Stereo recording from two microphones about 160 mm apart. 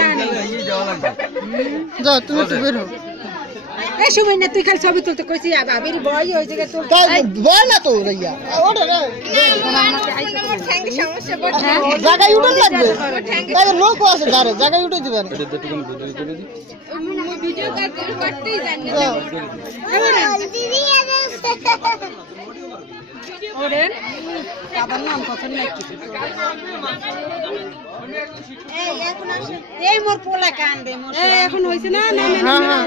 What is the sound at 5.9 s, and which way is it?
Speech, 20° right (ahead or behind).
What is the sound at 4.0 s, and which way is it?
Speech, 70° right (ahead or behind).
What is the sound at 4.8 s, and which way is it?
A woman's voice, 55° right (ahead or behind).